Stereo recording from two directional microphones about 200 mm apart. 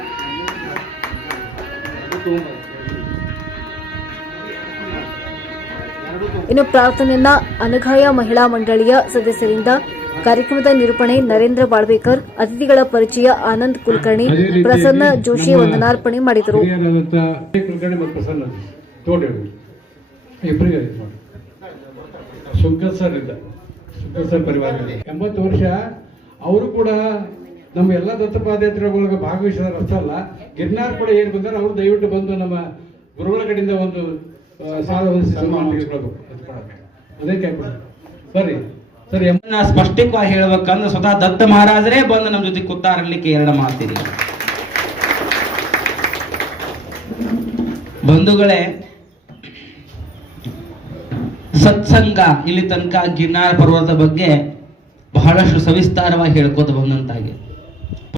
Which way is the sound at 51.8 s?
35° left (ahead or behind).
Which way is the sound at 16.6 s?
35° left (ahead or behind).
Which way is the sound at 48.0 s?
35° left (ahead or behind).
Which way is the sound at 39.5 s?
35° left (ahead or behind).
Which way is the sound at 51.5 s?
35° left (ahead or behind).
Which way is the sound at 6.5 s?
10° left (ahead or behind).